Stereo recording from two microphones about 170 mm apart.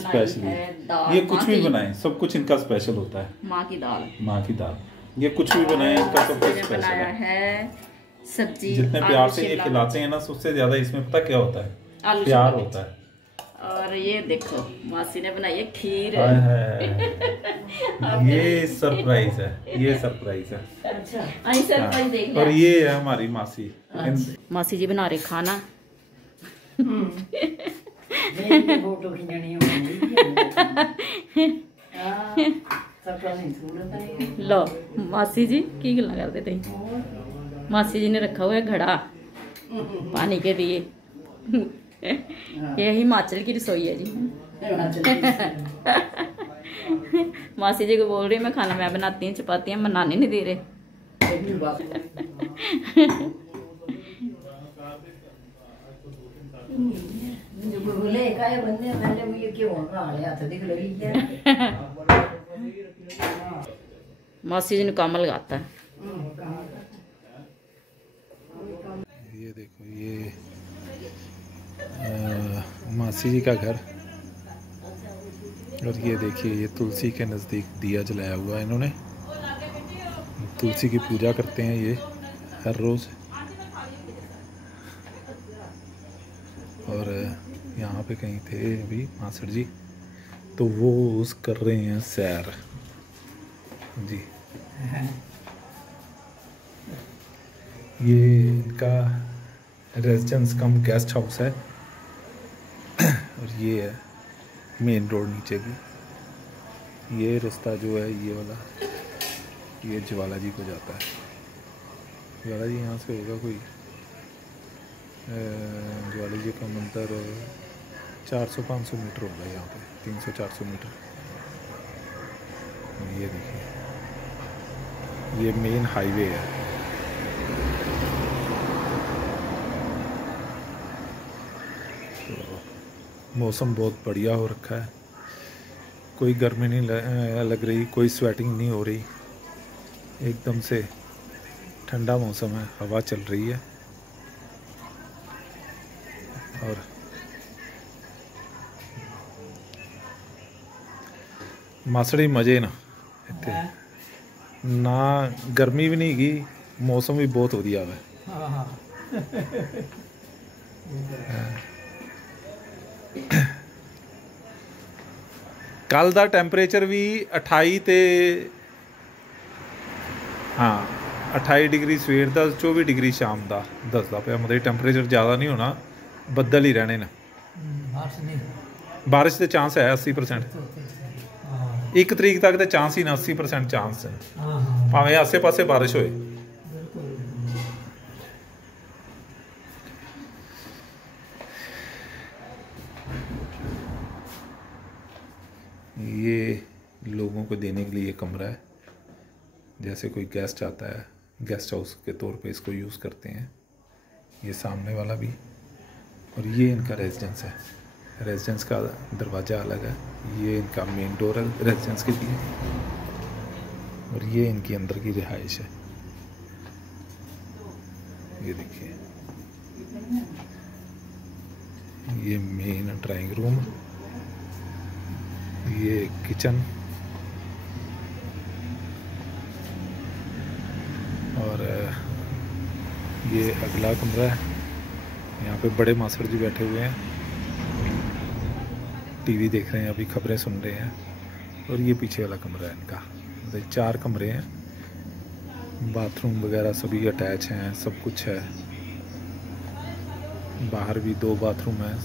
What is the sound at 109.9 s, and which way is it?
Speech, 5° left (ahead or behind).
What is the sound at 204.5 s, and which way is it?
Speech, centre (ahead or behind).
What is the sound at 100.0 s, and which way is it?
Speech, centre (ahead or behind).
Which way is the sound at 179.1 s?
Centre (ahead or behind).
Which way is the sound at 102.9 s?
Centre (ahead or behind).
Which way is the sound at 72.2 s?
Centre (ahead or behind).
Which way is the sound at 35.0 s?
15° right (ahead or behind).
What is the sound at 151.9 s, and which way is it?
Speech, centre (ahead or behind).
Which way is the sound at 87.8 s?
5° right (ahead or behind).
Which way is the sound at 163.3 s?
Centre (ahead or behind).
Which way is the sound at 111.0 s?
65° right (ahead or behind).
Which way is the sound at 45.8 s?
15° right (ahead or behind).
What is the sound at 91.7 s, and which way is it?
Speech, 5° right (ahead or behind).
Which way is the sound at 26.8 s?
5° right (ahead or behind).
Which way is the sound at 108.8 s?
70° right (ahead or behind).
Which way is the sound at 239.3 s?
5° right (ahead or behind).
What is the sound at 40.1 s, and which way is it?
A woman's voice, 5° left (ahead or behind).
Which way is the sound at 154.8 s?
Centre (ahead or behind).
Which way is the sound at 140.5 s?
Centre (ahead or behind).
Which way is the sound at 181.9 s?
Centre (ahead or behind).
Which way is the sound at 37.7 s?
Centre (ahead or behind).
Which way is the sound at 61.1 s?
5° right (ahead or behind).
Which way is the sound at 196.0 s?
5° right (ahead or behind).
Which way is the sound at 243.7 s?
5° right (ahead or behind).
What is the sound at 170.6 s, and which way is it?
Speech, centre (ahead or behind).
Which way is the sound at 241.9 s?
5° right (ahead or behind).